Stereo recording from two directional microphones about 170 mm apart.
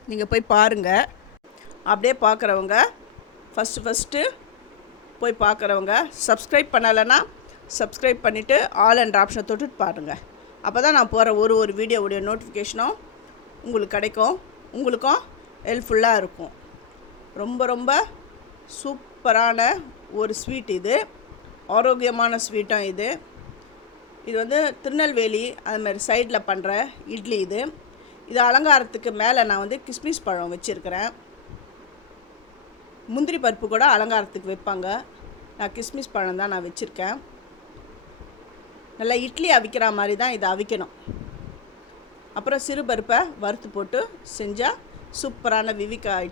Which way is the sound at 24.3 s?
35° left (ahead or behind).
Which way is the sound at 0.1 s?
50° left (ahead or behind).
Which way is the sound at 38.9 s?
35° left (ahead or behind).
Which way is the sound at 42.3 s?
35° left (ahead or behind).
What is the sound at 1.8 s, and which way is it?
A woman's voice, 45° left (ahead or behind).